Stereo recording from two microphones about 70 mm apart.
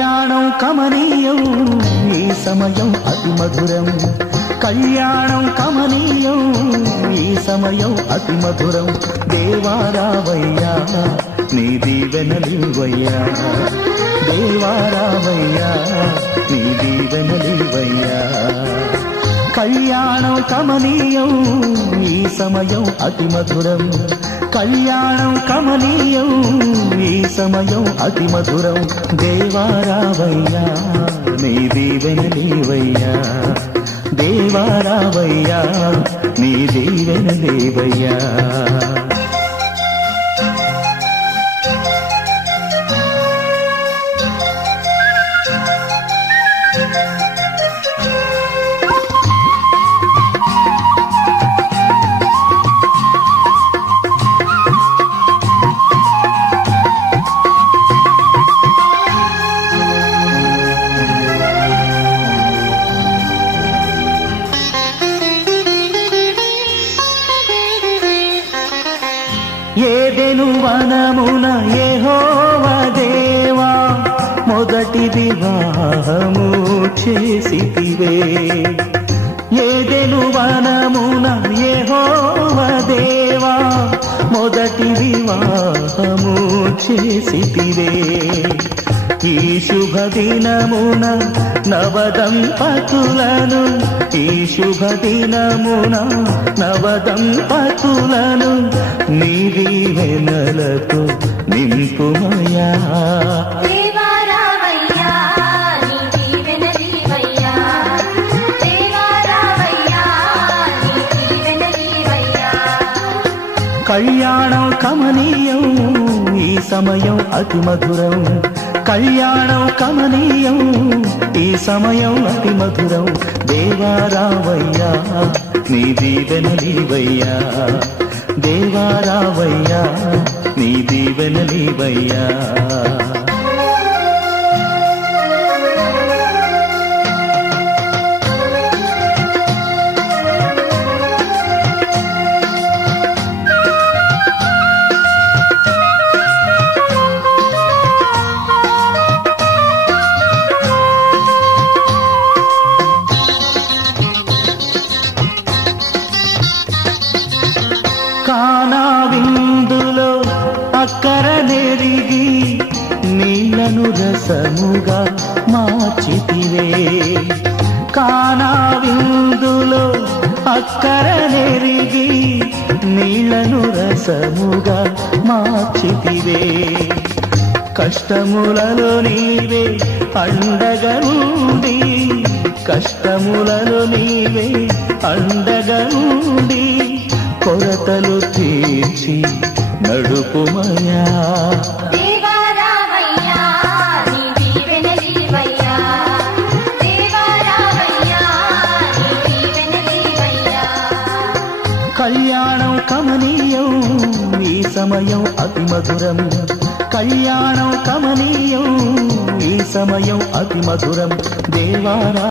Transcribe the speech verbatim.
కళ్యాణం కమనీయం ఈ సమయం అతి మధురం కళ్యాణం కమనీయం ఈ సమయం అతి మధురం దేవారావయ్యా నీ దీవెనలివయ్యా దేవారావయ్యా నీ దీవెనలివయ్యా కళ్యాణం కమనీయం ఈ సమయం అతి మధురం కళ్యాణం కమనీయం ఈ సమయం అతి మధురం దేవారావయ్యా నీ దీవెనలివయ్యా దేవారావయ్యా నీ దీవెనలివయ్యా ఏదెను వనమున యెహోవా దేవా మొదటి వివాహము చేసితివే ఏదెను వనమున యెహోవా దేవా మొదటి వివాహము చేసితివే ఈ శుభ దినమున నవదంపతులను ఈ శుభ దినమున నవదంపతులను నీ దీవెనలతో నింపుమయ్యా దేవారావయ్యా నీ దీవెనలివయ్యా దేవారావయ్యా నీ దీవెనలివయ్యా కళ్యాణం కమనీయం ఈ సమయం అతి మధురం కళ్యాణం కమనీయం ఈ సమయం అతి మధురం దేవారావయ్యా నీ దీవెనలివయ్యా దేవారావయ్యా నీ దీవెనలివయ్యా కానా విందులో అక్కర నెరిగి నీళ్లను రసముగా మార్చితివే కానా విందులో అక్కర నెరిగి నీళ్లను రసముగా మార్చితివే కష్టములలో నీవే అండగా ఉండి కష్టములలో నీవే అండగా ఉండి కొరతలు తీర్చి నడుపుమయ్యా దేవారావయ్యా నీ దీవెనలివయ్యా దేవారావయ్యా నీ దీవెనలివయ్యా కళ్యాణం కమనీయం ఈ సమయం అతి మధురం కళ్యాణం కమనీయం ఈ సమయం అతి మధురం దేవారా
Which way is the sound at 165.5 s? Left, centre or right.
Right.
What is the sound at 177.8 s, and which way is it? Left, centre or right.
Music, right.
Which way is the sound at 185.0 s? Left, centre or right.
Right.